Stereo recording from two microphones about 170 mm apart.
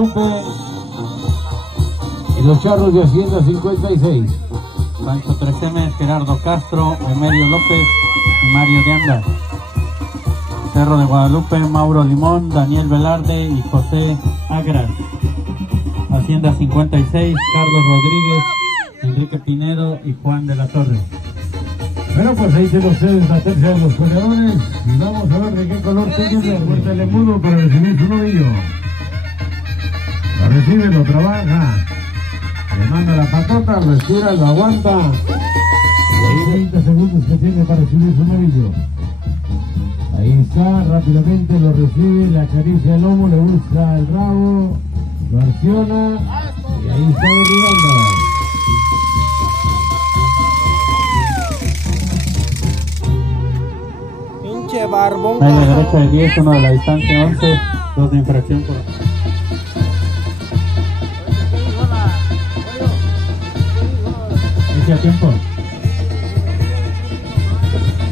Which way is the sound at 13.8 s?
40° right (ahead or behind).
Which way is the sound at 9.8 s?
30° right (ahead or behind).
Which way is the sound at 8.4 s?
10° right (ahead or behind).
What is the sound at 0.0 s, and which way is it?
Music, 40° right (ahead or behind).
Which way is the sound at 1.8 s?
35° right (ahead or behind).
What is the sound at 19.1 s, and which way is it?
A man's voice, 30° right (ahead or behind).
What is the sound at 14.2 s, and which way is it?
Music, 45° right (ahead or behind).